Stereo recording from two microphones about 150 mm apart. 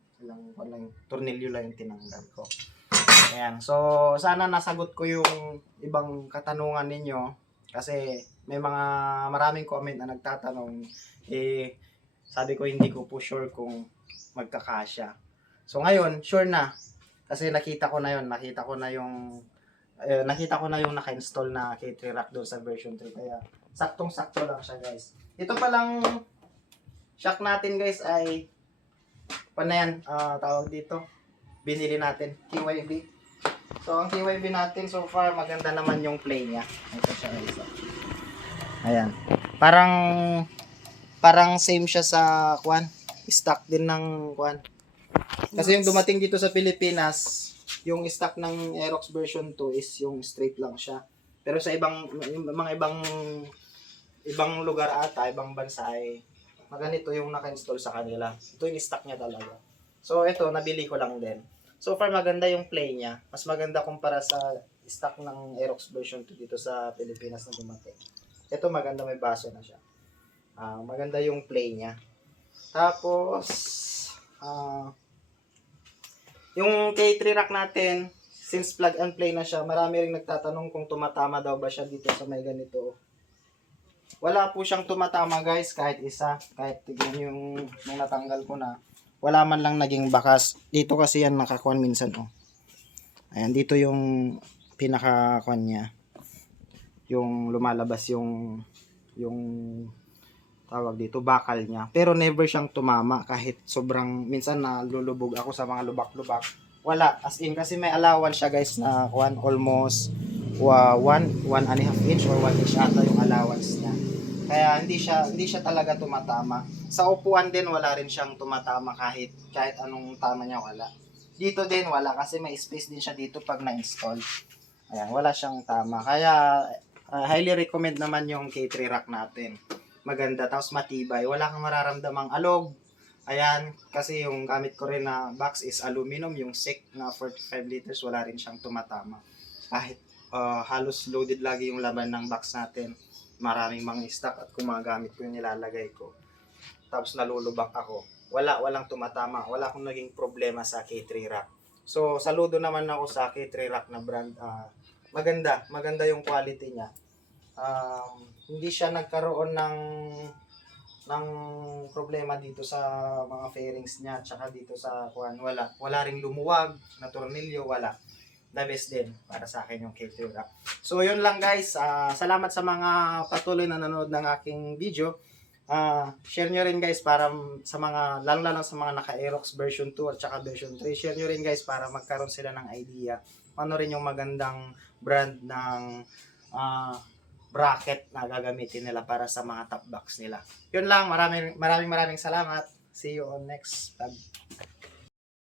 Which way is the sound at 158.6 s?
20° left (ahead or behind).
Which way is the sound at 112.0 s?
15° right (ahead or behind).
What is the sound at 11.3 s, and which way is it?
Speech, 5° right (ahead or behind).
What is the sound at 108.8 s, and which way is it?
Speech, 35° left (ahead or behind).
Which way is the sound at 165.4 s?
10° left (ahead or behind).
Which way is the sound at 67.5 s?
55° right (ahead or behind).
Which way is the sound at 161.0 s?
30° left (ahead or behind).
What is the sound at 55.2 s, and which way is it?
Speech, 10° left (ahead or behind).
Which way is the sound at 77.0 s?
10° left (ahead or behind).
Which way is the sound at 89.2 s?
30° left (ahead or behind).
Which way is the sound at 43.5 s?
10° left (ahead or behind).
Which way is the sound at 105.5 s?
10° left (ahead or behind).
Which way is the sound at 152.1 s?
15° left (ahead or behind).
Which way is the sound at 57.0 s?
Centre (ahead or behind).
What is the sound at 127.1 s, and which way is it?
Speech, 15° right (ahead or behind).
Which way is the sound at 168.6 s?
10° left (ahead or behind).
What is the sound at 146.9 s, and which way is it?
A man's voice, centre (ahead or behind).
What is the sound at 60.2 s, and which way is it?
Speech, centre (ahead or behind).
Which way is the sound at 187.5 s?
5° left (ahead or behind).